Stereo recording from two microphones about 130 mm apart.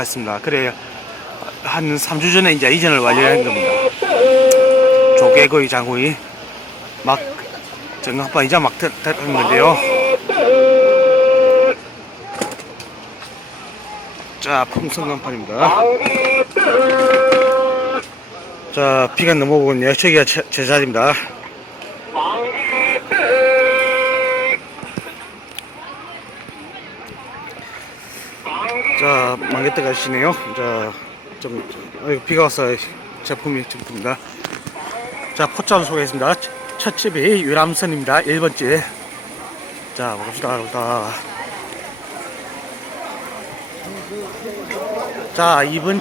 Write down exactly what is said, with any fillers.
맞습니다. 그래 한 삼 주 전에 이제 이전을 완료한 겁니다. 조개구이, 장구이 막 정강판 이제 막 들어간 건데요. 자, 풍성간판입니다. 자, 비가 넘어오군요. 저기가 제, 제 자리입니다. 자, 망개떡 가시네요. 자, 좀 비가 와서 제품이 줍니다. 자, 포차를 소개했습니다. 첫 집이 유람선입니다. 일 번째. 자, 봅시다, 봅시다. 자, 이 번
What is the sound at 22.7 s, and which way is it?
Music, 10° left (ahead or behind).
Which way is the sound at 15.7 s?
55° right (ahead or behind).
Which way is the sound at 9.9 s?
55° right (ahead or behind).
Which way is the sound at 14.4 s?
Centre (ahead or behind).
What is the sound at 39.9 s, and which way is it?
Speech, 15° left (ahead or behind).